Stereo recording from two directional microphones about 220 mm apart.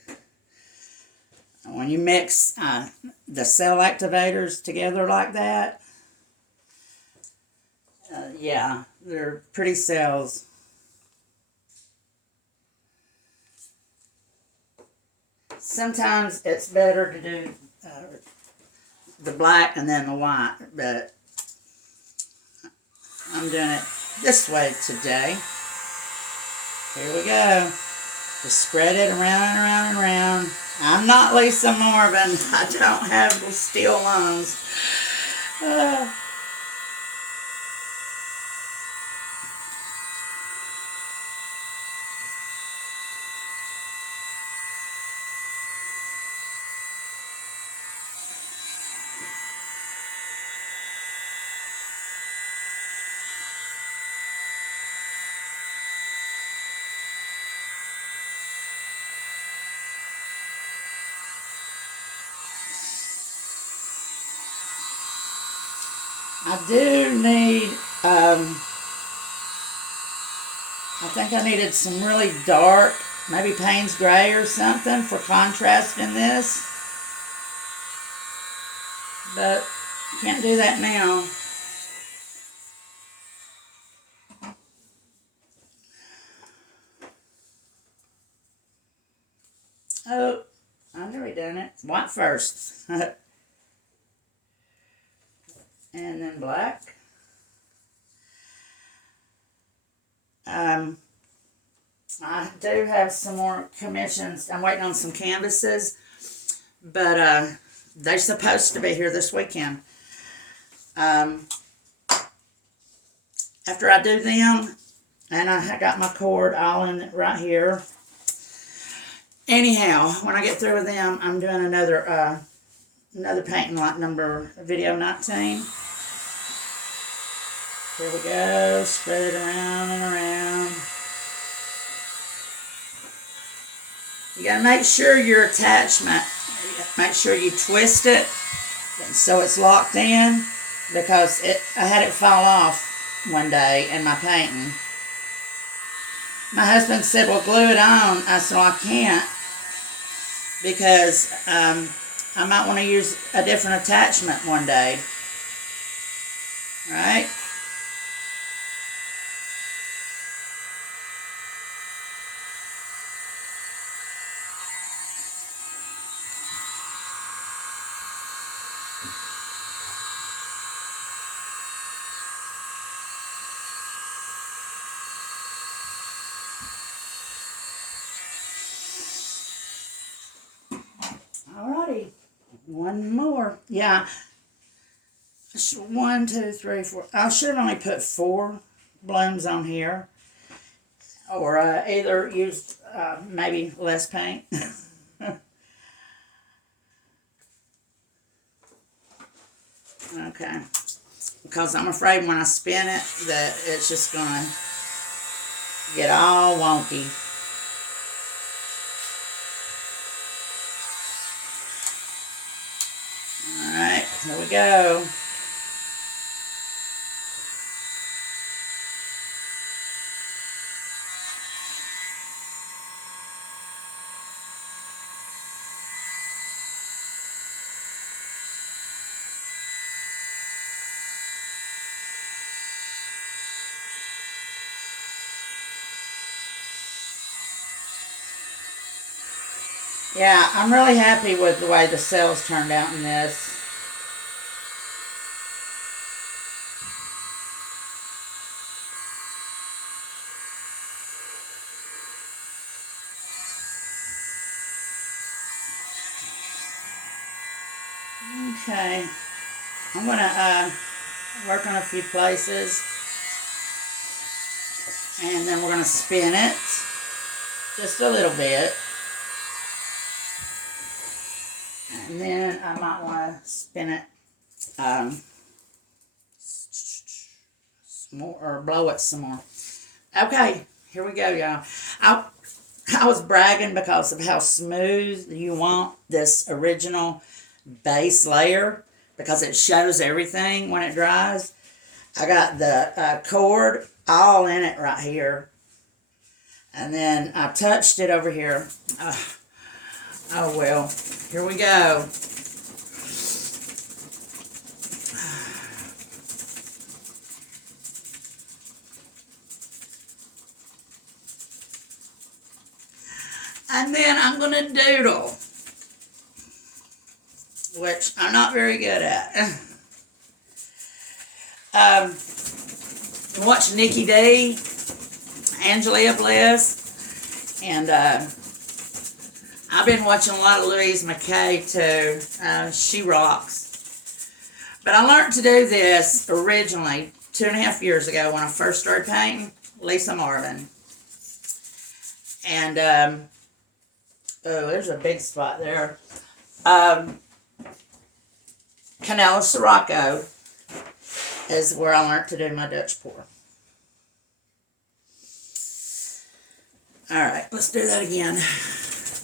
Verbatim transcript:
When you mix uh, the cell activators together like that, uh, yeah, they're pretty cells. Sometimes it's better to do uh, the black and then the white, but I'm doing it this way today. Here we go. Just spread it around and around and around. I'm not Lisa Marvin. I don't have the steel lungs. Uh. I do need, um, I think I needed some really dark, maybe Payne's Gray or something for contrast in this. But can't do that now. Oh, I've already done it. White first. And then black. Um, I do have some more commissions. I'm waiting on some canvases, but uh, they're supposed to be here this weekend. Um, after I do them, and I got my cord all in right here. Anyhow, when I get through with them, I'm doing another uh, another painting like number video nineteen. Here we go, spread it around and around. You gotta make sure your attachment, make sure you twist it so it's locked in, because it, I had it fall off one day in my painting. My husband said, well, glue it on. I said, well, I can't, because um, I might want to use a different attachment one day. Right? Alrighty, one more. Yeah, one, two, three, four. I should have only put four blooms on here, or uh, either used uh, maybe less paint. Okay. Because I'm afraid when I spin it that it's just going to get all wonky. Alright, here we go. Yeah, I'm really happy with the way the cells turned out in this. Okay, I'm going to uh, work on a few places, and then we're going to spin it just a little bit. And then I might want to spin it um, some more, or blow it some more. Okay, here we go, y'all. I, I was bragging because of how smooth you want this original base layer, because it shows everything when it dries. I got the uh, cord all in it right here. And then I touched it over here. Uh, Oh, well, here we go. And then I'm going to doodle, which I'm not very good at. um, watch Nikki D, Angelia Bliss, and uh, I've been watching a lot of Louise McKay too. Uh, she rocks. But I learned to do this originally two and a half years ago when I first started painting. Lisa Marvin. And, um, oh, there's a big spot there. Um, Canela Sirocco is where I learned to do my Dutch pour. All right, let's do that again.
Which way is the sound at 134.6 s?
45° left (ahead or behind).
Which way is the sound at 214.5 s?
35° left (ahead or behind).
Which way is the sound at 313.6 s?
45° left (ahead or behind).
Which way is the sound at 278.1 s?
45° left (ahead or behind).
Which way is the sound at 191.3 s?
40° left (ahead or behind).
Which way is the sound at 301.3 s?
50° left (ahead or behind).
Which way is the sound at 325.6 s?
45° left (ahead or behind).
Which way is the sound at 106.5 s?
50° left (ahead or behind).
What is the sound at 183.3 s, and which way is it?
Speech, 35° left (ahead or behind).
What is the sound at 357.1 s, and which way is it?
Speech, 45° left (ahead or behind).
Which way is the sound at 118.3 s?
40° left (ahead or behind).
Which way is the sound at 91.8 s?
40° left (ahead or behind).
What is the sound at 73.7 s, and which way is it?
Speech, 35° left (ahead or behind).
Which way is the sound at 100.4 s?
30° left (ahead or behind).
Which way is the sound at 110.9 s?
45° left (ahead or behind).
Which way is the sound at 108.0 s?
45° left (ahead or behind).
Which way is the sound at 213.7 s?
45° left (ahead or behind).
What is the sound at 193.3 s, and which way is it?
A woman's voice, 40° left (ahead or behind).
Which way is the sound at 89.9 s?
40° left (ahead or behind).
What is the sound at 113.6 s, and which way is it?
Speech, 45° left (ahead or behind).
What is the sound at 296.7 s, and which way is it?
Speech, 35° left (ahead or behind).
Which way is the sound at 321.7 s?
35° left (ahead or behind).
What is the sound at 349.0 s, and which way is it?
Speech, 10° left (ahead or behind).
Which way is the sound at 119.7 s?
50° left (ahead or behind).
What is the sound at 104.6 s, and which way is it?
Speech, 45° left (ahead or behind).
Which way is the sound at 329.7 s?
50° left (ahead or behind).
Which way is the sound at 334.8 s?
45° left (ahead or behind).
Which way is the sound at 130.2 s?
30° left (ahead or behind).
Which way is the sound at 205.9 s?
35° left (ahead or behind).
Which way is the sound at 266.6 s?
Centre (ahead or behind).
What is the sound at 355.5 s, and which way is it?
Music, 40° left (ahead or behind).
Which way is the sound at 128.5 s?
25° left (ahead or behind).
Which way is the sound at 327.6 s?
40° left (ahead or behind).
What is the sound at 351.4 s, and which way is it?
Speech, 35° left (ahead or behind).